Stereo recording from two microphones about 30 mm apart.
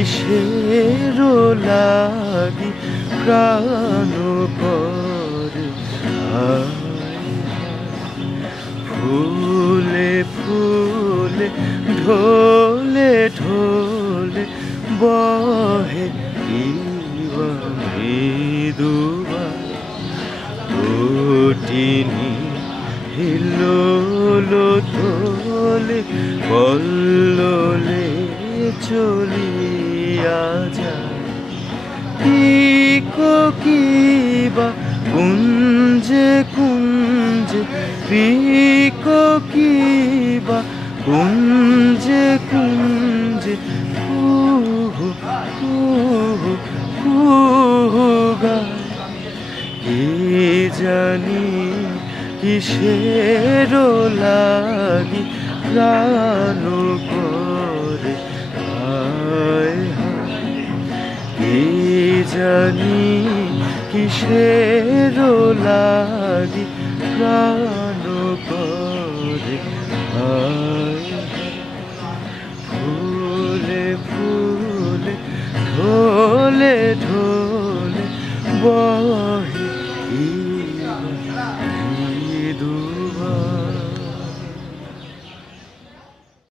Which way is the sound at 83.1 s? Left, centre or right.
Centre.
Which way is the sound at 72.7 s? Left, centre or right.
Centre.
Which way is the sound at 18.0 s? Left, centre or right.
Centre.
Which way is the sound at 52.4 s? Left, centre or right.
Centre.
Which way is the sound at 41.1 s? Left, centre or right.
Centre.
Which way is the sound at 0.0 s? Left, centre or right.
Centre.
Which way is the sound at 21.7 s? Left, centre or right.
Centre.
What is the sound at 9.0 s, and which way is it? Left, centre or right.
Music, centre.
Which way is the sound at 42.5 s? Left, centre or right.
Centre.